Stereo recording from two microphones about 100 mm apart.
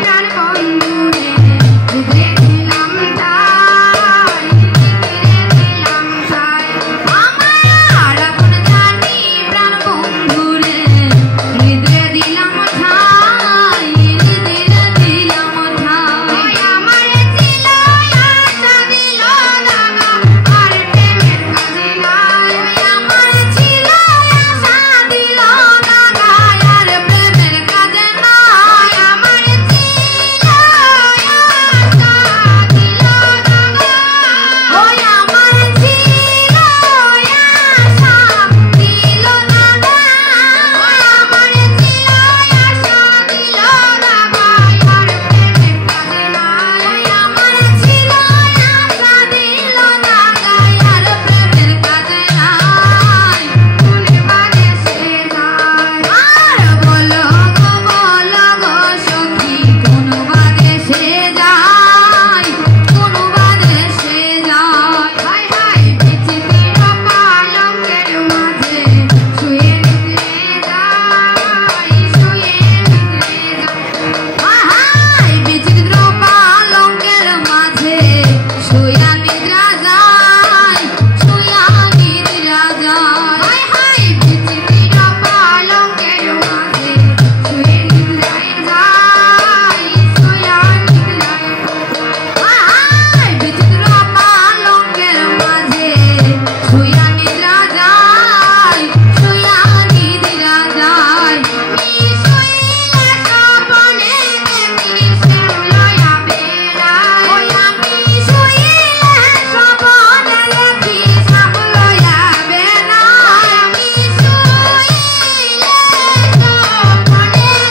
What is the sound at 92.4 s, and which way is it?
Music, 35° left (ahead or behind).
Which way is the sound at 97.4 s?
35° left (ahead or behind).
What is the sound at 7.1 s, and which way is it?
Music, 30° left (ahead or behind).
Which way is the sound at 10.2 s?
30° left (ahead or behind).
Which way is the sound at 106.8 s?
30° left (ahead or behind).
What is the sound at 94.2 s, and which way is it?
Music, 35° left (ahead or behind).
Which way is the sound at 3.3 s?
30° left (ahead or behind).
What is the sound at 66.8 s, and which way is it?
Music, 35° left (ahead or behind).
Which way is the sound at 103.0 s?
30° left (ahead or behind).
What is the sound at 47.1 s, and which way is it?
Music, 30° left (ahead or behind).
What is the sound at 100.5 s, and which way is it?
Music, 35° left (ahead or behind).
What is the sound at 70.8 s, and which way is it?
Music, 30° left (ahead or behind).